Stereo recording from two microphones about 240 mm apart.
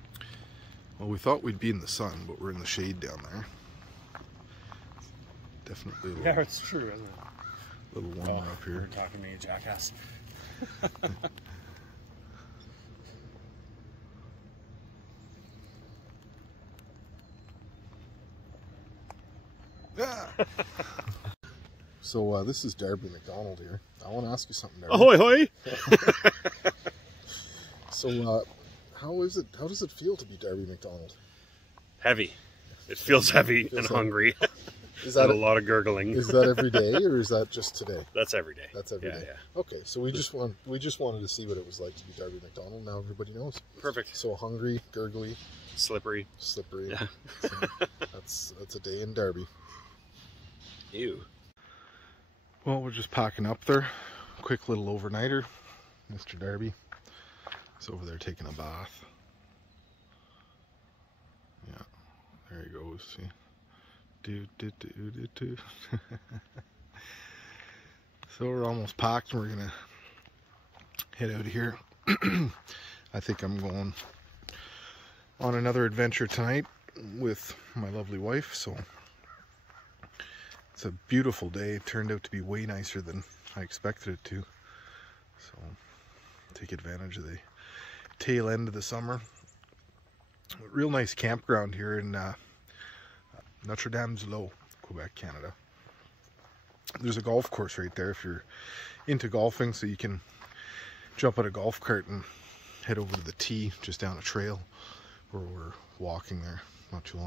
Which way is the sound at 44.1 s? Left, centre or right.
Left.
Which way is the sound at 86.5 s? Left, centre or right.
Centre.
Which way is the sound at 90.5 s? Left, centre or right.
Centre.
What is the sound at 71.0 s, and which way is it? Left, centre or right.
Speech, centre.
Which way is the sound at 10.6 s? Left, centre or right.
Right.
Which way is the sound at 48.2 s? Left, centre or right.
Left.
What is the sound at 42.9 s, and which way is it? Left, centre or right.
Speech, centre.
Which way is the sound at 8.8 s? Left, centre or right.
Right.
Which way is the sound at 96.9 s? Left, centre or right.
Centre.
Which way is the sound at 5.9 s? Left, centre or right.
Right.